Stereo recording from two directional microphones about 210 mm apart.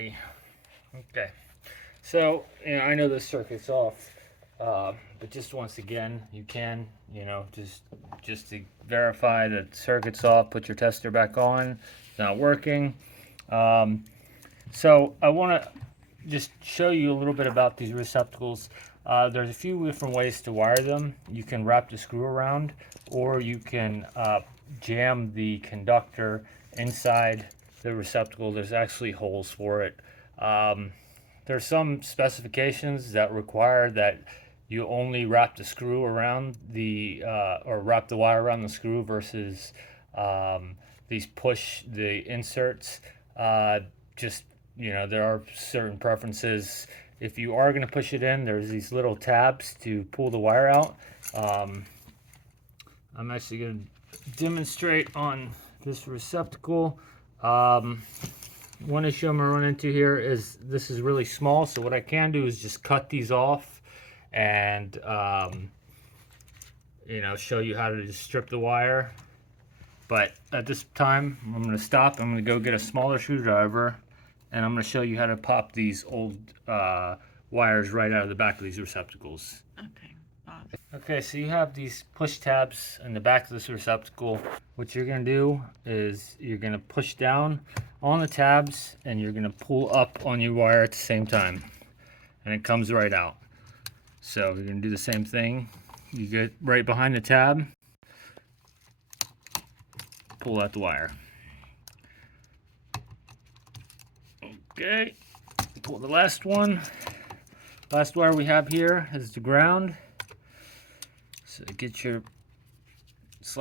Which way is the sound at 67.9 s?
40° right (ahead or behind).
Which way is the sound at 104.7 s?
45° right (ahead or behind).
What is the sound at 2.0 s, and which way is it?
Speech, 40° right (ahead or behind).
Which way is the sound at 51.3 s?
35° right (ahead or behind).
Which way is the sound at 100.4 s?
45° right (ahead or behind).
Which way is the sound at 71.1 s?
40° right (ahead or behind).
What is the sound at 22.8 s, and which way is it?
Speech, 40° right (ahead or behind).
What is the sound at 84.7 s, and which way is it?
Speech, 45° right (ahead or behind).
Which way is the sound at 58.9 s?
25° right (ahead or behind).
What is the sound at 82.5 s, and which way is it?
Speech, 35° right (ahead or behind).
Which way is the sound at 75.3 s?
50° right (ahead or behind).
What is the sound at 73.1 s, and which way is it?
Speech, 35° right (ahead or behind).